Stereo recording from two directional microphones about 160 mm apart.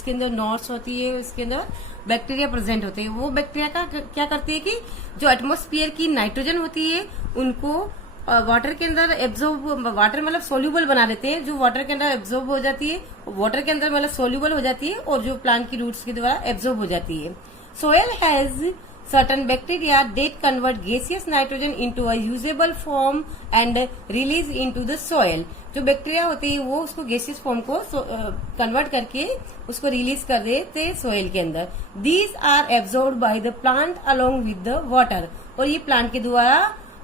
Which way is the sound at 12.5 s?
50° left (ahead or behind).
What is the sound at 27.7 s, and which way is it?
A woman's voice, 40° left (ahead or behind).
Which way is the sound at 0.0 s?
40° left (ahead or behind).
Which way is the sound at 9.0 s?
40° left (ahead or behind).